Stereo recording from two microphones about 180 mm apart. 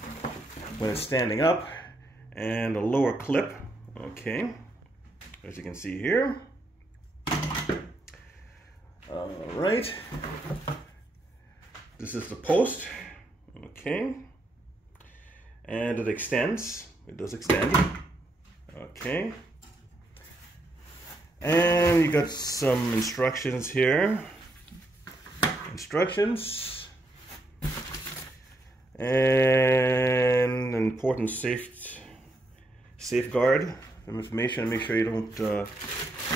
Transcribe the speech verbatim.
when it's standing up, and a lower clip, okay, as you can see here. All right, this is the post, okay, and it extends, it does extend, okay, and you got some instructions here, instructions, and an important safe, safeguard, some information to make sure you don't uh,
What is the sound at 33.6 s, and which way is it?
Speech, 20° left (ahead or behind).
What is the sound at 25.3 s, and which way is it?
Chop, 15° left (ahead or behind).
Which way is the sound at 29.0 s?
15° left (ahead or behind).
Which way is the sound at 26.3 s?
30° left (ahead or behind).